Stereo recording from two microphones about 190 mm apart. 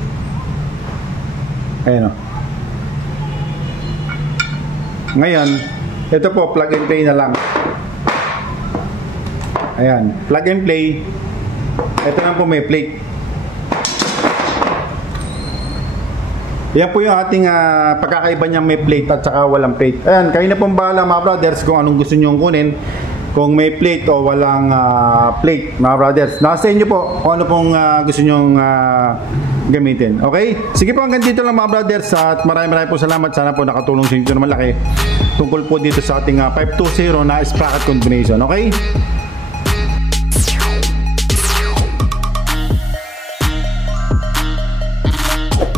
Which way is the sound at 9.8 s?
45° right (ahead or behind).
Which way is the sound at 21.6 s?
60° right (ahead or behind).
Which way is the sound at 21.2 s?
35° right (ahead or behind).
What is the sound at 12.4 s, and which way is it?
A man's voice, 55° right (ahead or behind).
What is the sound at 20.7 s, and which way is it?
A man's voice, 10° right (ahead or behind).